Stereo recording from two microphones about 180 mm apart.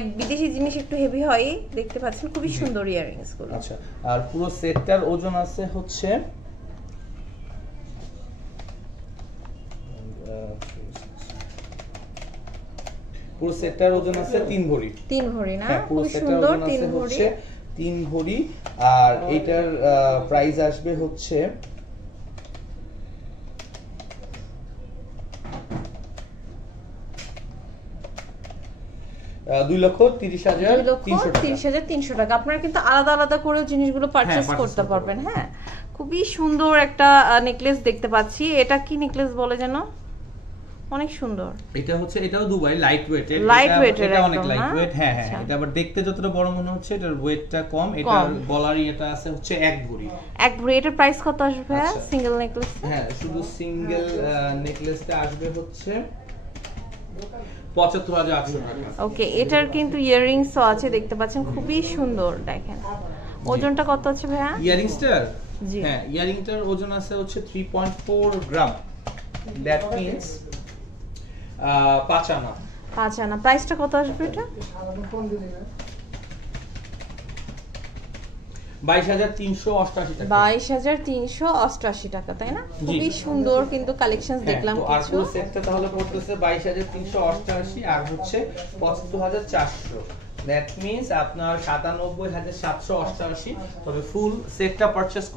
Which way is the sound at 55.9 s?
75° left (ahead or behind).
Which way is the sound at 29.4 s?
40° left (ahead or behind).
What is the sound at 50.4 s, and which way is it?
A woman's voice, 10° right (ahead or behind).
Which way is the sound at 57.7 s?
65° left (ahead or behind).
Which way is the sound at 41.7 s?
55° left (ahead or behind).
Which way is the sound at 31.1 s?
15° right (ahead or behind).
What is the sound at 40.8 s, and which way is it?
A woman's voice, 5° right (ahead or behind).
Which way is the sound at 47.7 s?
45° left (ahead or behind).